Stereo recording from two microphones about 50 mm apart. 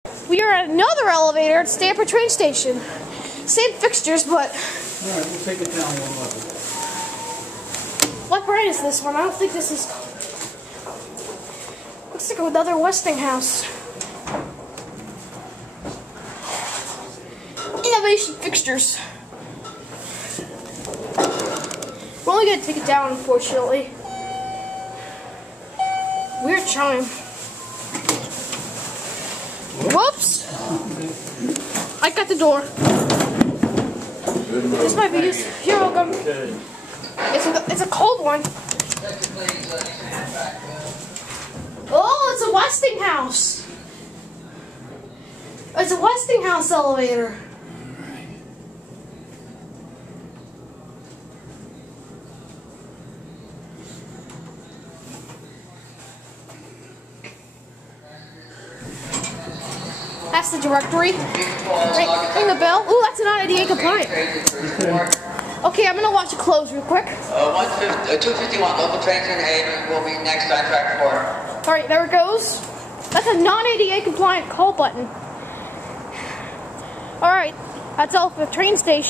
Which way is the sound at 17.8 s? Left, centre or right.
Centre.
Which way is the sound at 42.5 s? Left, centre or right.
Centre.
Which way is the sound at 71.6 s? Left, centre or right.
Left.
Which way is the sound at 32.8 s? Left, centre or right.
Left.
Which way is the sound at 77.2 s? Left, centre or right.
Left.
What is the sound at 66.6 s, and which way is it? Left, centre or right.
A woman's voice, left.